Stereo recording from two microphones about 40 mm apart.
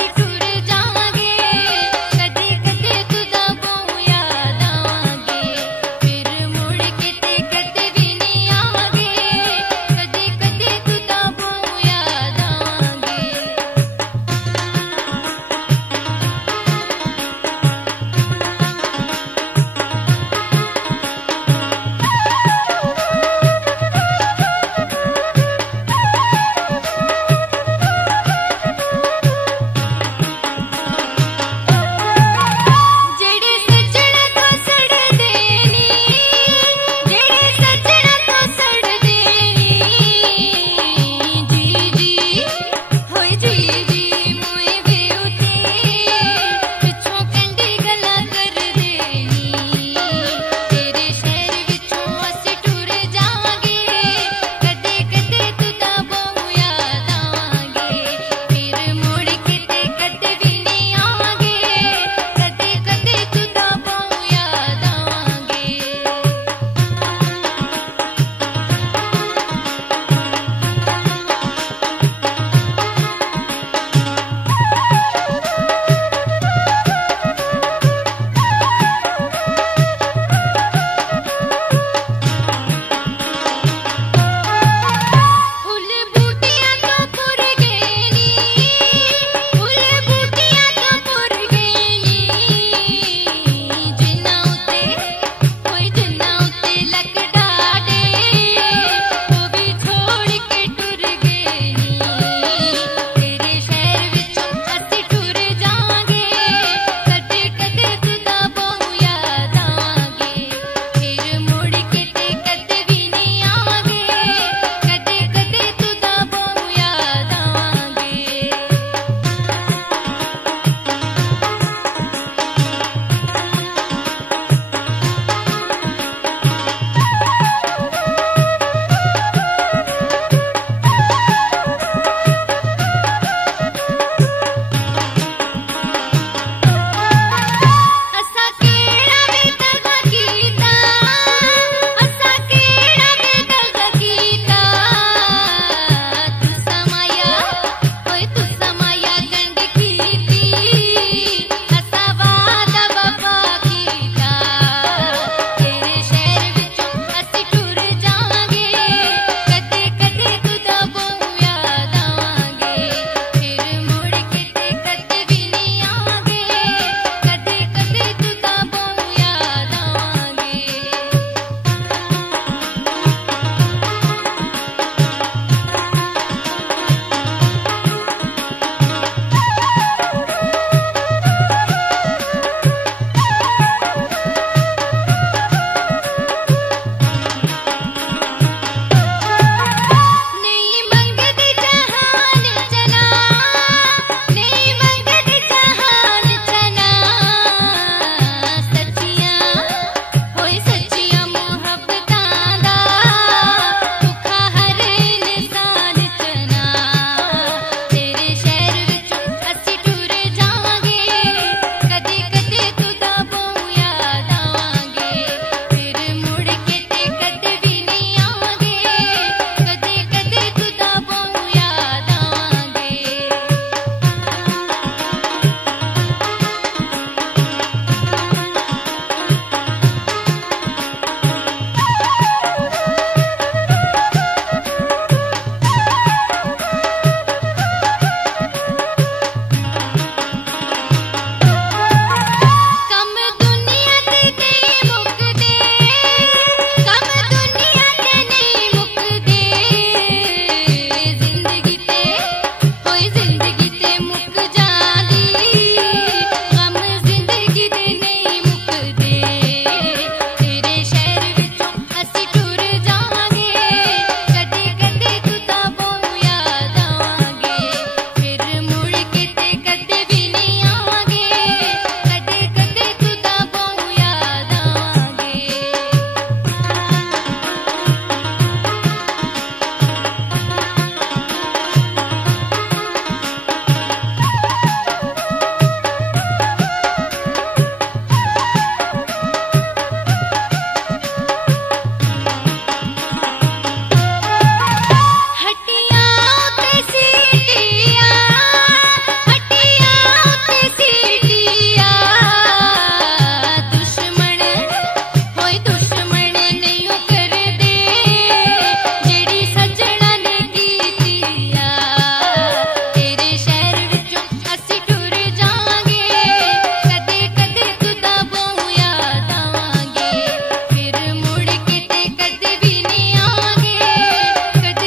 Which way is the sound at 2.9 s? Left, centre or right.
Left.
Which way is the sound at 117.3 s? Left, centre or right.
Left.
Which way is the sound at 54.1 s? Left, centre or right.
Left.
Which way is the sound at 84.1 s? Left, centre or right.
Left.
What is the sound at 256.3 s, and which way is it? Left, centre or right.
Music, left.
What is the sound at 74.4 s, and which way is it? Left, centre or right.
Music, left.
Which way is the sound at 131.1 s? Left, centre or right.
Left.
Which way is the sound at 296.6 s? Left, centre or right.
Left.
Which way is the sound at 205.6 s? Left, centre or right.
Left.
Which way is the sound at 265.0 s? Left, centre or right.
Left.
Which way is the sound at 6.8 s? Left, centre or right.
Left.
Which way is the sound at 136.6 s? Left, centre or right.
Left.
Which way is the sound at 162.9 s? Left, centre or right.
Left.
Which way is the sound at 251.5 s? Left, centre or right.
Left.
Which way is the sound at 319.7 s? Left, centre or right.
Left.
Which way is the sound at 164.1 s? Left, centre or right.
Left.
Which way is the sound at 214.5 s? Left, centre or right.
Left.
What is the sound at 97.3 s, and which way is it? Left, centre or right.
Music, left.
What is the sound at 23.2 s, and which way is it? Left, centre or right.
Music, left.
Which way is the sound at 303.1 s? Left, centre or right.
Left.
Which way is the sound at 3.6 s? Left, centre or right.
Left.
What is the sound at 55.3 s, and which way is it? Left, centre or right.
Music, left.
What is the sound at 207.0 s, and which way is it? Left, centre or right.
Music, left.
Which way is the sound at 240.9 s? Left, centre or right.
Left.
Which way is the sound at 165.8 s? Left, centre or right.
Left.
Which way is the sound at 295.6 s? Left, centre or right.
Left.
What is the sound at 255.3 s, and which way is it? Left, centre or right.
Music, left.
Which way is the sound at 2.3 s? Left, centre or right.
Left.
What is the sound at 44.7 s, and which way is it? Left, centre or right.
Music, left.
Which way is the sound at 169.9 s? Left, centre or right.
Left.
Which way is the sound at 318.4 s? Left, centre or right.
Centre.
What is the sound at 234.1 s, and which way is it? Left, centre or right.
Music, left.